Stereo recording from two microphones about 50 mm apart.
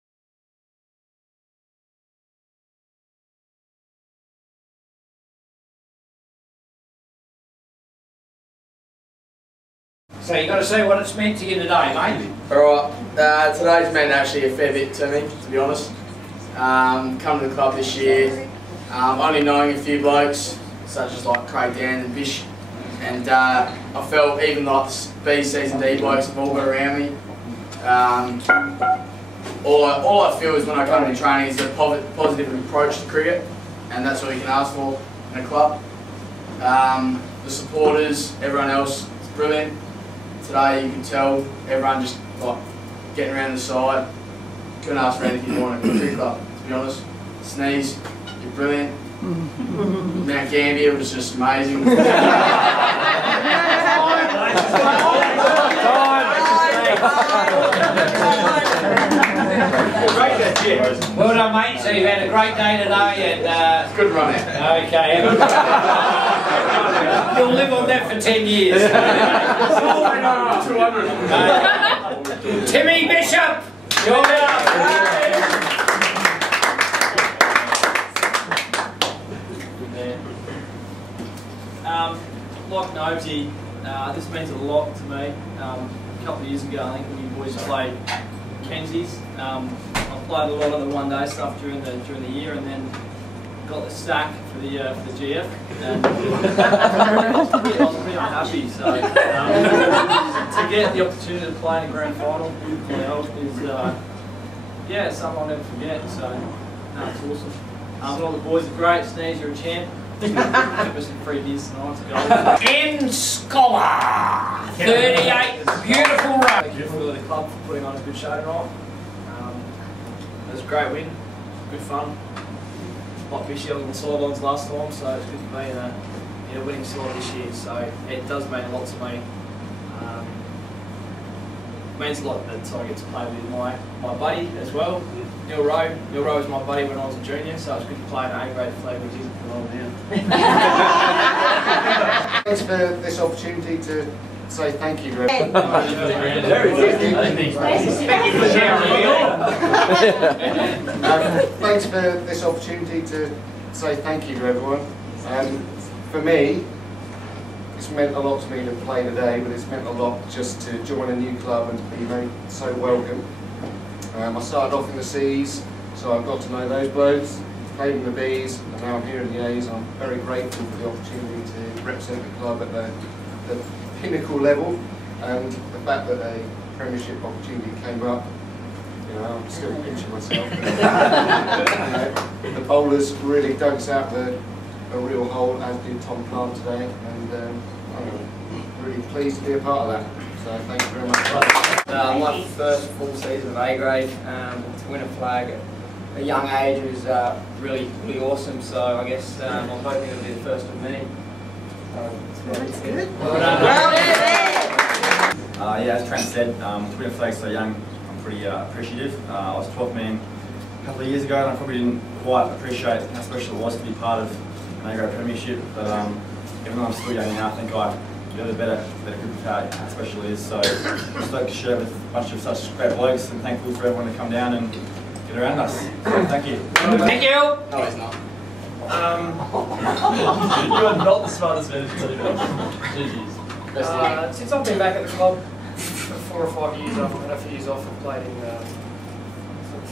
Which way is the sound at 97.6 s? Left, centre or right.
Centre.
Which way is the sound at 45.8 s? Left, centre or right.
Centre.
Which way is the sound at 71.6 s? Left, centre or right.
Centre.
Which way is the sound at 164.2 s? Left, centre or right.
Centre.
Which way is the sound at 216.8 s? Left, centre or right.
Centre.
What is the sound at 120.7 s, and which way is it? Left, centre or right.
A man's voice, centre.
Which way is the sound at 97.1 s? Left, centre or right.
Centre.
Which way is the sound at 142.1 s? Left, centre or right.
Centre.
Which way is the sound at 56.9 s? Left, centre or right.
Centre.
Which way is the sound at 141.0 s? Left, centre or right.
Centre.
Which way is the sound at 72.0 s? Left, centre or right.
Centre.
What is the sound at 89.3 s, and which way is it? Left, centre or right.
Speech, centre.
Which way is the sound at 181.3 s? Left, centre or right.
Centre.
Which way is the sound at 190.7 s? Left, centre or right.
Centre.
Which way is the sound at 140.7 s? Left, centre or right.
Centre.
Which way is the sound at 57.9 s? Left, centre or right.
Centre.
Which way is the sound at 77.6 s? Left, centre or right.
Centre.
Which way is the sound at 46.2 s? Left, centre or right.
Centre.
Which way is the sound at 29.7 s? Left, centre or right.
Centre.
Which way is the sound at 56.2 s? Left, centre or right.
Centre.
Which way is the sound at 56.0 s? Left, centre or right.
Centre.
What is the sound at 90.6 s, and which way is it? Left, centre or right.
Speech, centre.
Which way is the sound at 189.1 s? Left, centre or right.
Centre.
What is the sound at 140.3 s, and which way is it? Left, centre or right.
Speech, centre.